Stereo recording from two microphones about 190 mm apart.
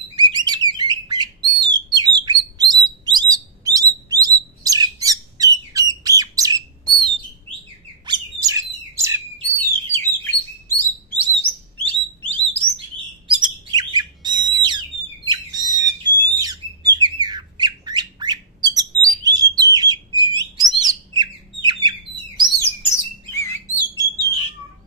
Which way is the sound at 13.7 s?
20° right (ahead or behind).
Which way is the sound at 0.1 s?
20° right (ahead or behind).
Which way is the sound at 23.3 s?
15° left (ahead or behind).